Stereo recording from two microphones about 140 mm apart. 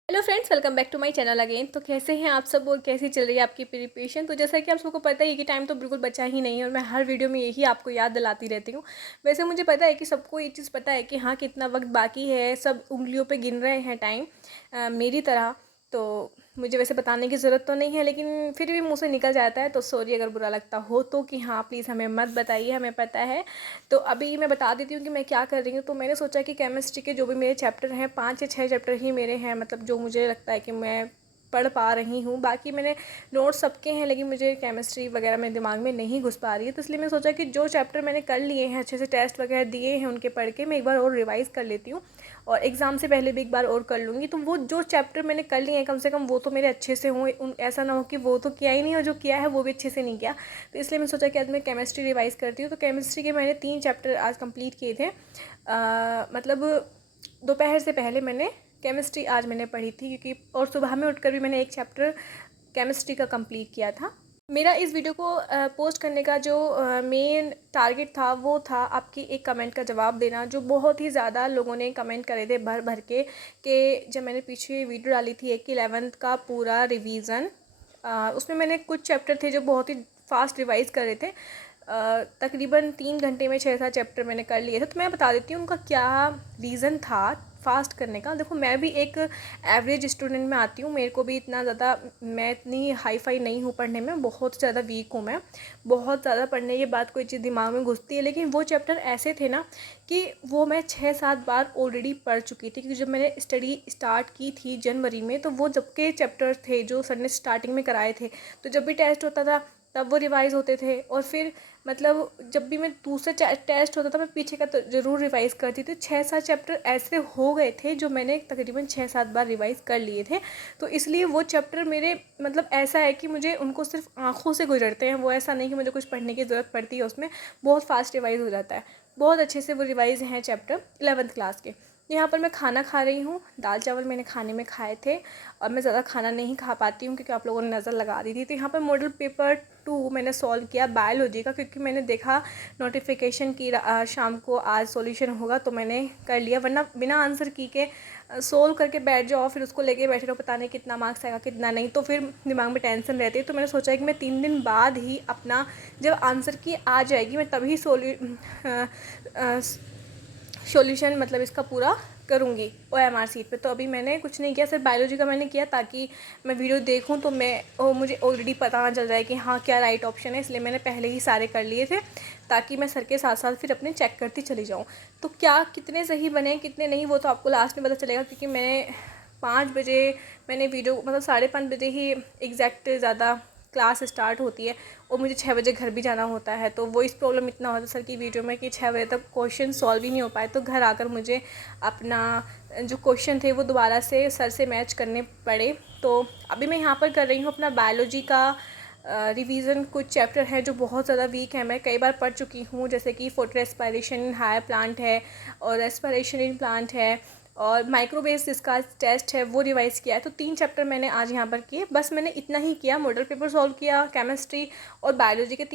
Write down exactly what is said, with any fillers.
Hello friends, welcome back to my channel again. तो कैसे हैं आप सब और कैसी चल रही है आपकी प्रिपरेशन। तो जैसा कि आप सबको पता है कि टाइम तो बिल्कुल बचा ही नहीं है और मैं हर वीडियो में यही आपको याद दिलाती रहती हूँ। वैसे मुझे पता है कि सबको ये चीज़ पता है कि हाँ कितना वक्त बाकी है, सब उंगलियों पे गिन रहे हैं टाइम आ, मेरी तरह। तो मुझे वैसे बताने की ज़रूरत तो नहीं है, लेकिन फिर भी मुँह से निकल जाता है। तो सॉरी अगर बुरा लगता हो तो कि हाँ प्लीज़ हमें मत बताइए, हमें पता है। तो अभी मैं बता देती हूँ कि मैं क्या कर रही हूँ। तो मैंने सोचा कि केमिस्ट्री के जो भी मेरे चैप्टर हैं, पाँच या छः चैप्टर ही मेरे हैं, मतलब जो मुझे लगता है कि मैं पढ़ पा रही हूँ। बाकी मैंने नोट्स सबके हैं, लेकिन मुझे केमिस्ट्री वगैरह मेरे दिमाग में नहीं घुस पा रही है। तो इसलिए मैंने सोचा कि जो चैप्टर मैंने कर लिए हैं, अच्छे से टेस्ट वगैरह दिए हैं, उनके पढ़ के मैं एक बार और रिवाइज़ कर लेती हूँ और एग्ज़ाम से पहले भी एक बार और कर लूँगी। तो वो जो चैप्टर मैंने कर लिए हैं कम से कम वो तो मेरे अच्छे से हों, ऐसा ना हो कि वो तो किया ही नहीं और जो किया है वो भी अच्छे से नहीं किया। तो इसलिए मैंने सोचा कि आज मैं केमिस्ट्री रिवाइज़ करती हूँ। तो केमिस्ट्री के मैंने तीन चैप्टर आज कंप्लीट किए थे। आ, मतलब दोपहर से पहले मैंने केमिस्ट्री आज मैंने पढ़ी थी, क्योंकि और सुबह में उठकर भी मैंने एक चैप्टर केमिस्ट्री का कंप्लीट किया था। मेरा इस वीडियो को पोस्ट करने का जो मेन टारगेट था वो था आपकी एक कमेंट का जवाब देना, जो बहुत ही ज़्यादा लोगों ने कमेंट करे थे भर भर के कि जब मैंने पीछे वीडियो डाली थी एक इलेवेंथ का पूरा रिवीज़न, उसमें मैंने कुछ चैप्टर थे जो बहुत ही फास्ट रिवाइज़ कर रहे थे। तकरीबन तीन घंटे में छः सात चैप्टर मैंने कर लिए थे। तो मैं बता देती हूँ उनका क्या रीज़न था फास्ट करने का। देखो, मैं भी एक एवरेज स्टूडेंट में आती हूँ, मेरे को भी इतना ज़्यादा, मैं इतनी हाई फाई नहीं हूँ पढ़ने में, बहुत ज़्यादा वीक हूँ मैं, बहुत ज़्यादा पढ़ने की बात कोई चीज़ दिमाग में घुसती है। लेकिन वो चैप्टर ऐसे थे ना कि वो मैं छः सात बार ऑलरेडी पढ़ चुकी थी, क्योंकि जब मैंने स्टडी स्टार्ट की थी जनवरी में, तो वो जब के चैप्टर थे जो सर ने स्टार्टिंग में कराए थे, तो जब भी टेस्ट होता था तब वो रिवाइज़ होते थे। और फिर मतलब जब भी मैं दूसरा टेस्ट होता था मैं पीछे का तो ज़रूर रिवाइज़ करती थी। छः सात चैप्टर ऐसे हो गए थे जो मैंने तकरीबन छः सात बार रिवाइज़ कर लिए थे। तो इसलिए वो चैप्टर मेरे मतलब ऐसा है कि मुझे उनको सिर्फ आँखों से गुजरते हैं, वो ऐसा नहीं कि मुझे कुछ पढ़ने की ज़रूरत पड़ती है, उसमें बहुत फास्ट रिवाइज़ हो जाता है, बहुत अच्छे से वो रिवाइज़ हैं चैप्टर इलेवेंथ क्लास के। यहाँ पर मैं खाना खा रही हूँ, दाल चावल मैंने खाने में खाए थे और मैं ज़्यादा खाना नहीं खा पाती हूँ क्योंकि आप लोगों ने नज़र लगा दी थी। तो यहाँ पर मॉडल पेपर टू मैंने सॉल्व किया बायोलॉजी का, क्योंकि मैंने देखा नोटिफिकेशन की शाम को आज सॉल्यूशन होगा तो मैंने कर लिया, वरना बिना आंसर की के सोल्व करके बैठ जाओ फिर उसको लेके बैठे रहो, पता नहीं कितना मार्क्स आएगा कितना नहीं, तो फिर दिमाग में टेंशन रहती है। तो मैंने सोचा कि मैं तीन दिन बाद ही अपना जब आंसर की आ जाएगी मैं तभी सोल्यू सॉल्यूशन मतलब इसका पूरा करूँगी ओ एम आर सीट पे। तो अभी मैंने कुछ नहीं किया, सिर्फ बायोलॉजी का मैंने किया ताकि मैं वीडियो देखूँ तो मैं ओ, मुझे ऑलरेडी पता चल जाए कि हाँ क्या राइट ऑप्शन है, इसलिए मैंने पहले ही सारे कर लिए थे ताकि मैं सर के साथ साथ फिर अपने चेक करती चली जाऊँ। तो क्या कितने सही बने कितने नहीं वो तो आपको लास्ट में पता चलेगा, क्योंकि मैंने पाँच बजे मैंने वीडियो मतलब साढ़े पाँच बजे ही एग्जैक्ट ज़्यादा क्लास स्टार्ट होती है और मुझे छः बजे घर भी जाना होता है। तो वो इस प्रॉब्लम इतना होता है सर की वीडियो में कि छः बजे तक क्वेश्चन सॉल्व ही नहीं हो पाए, तो घर आकर मुझे अपना जो क्वेश्चन थे वो दोबारा से सर से मैच करने पड़े। तो अभी मैं यहाँ पर कर रही हूँ अपना बायोलॉजी का रिवीज़न। कुछ चैप्टर हैं जो बहुत ज़्यादा वीक है, मैं कई बार पढ़ चुकी हूँ, जैसे कि photo respiration in higher plant है और रेस्पिरेशन इन प्लांट है और माइक्रोवेव्स जिसका टेस्ट है वो रिवाइज़ किया है। तो तीन चैप्टर मैंने आज यहाँ पर किए, बस मैंने इतना ही किया, मॉडल पेपर सॉल्व किया, केमिस्ट्री और बायोलॉजी के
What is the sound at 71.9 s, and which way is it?
A woman's voice, 20° right (ahead or behind).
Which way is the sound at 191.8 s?
25° right (ahead or behind).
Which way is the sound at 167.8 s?
20° right (ahead or behind).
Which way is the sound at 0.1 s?
30° right (ahead or behind).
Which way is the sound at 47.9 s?
20° right (ahead or behind).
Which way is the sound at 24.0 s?
30° right (ahead or behind).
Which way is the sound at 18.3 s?
15° right (ahead or behind).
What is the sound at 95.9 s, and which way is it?
A woman's voice, 20° right (ahead or behind).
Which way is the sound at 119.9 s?
30° right (ahead or behind).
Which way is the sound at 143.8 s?
20° right (ahead or behind).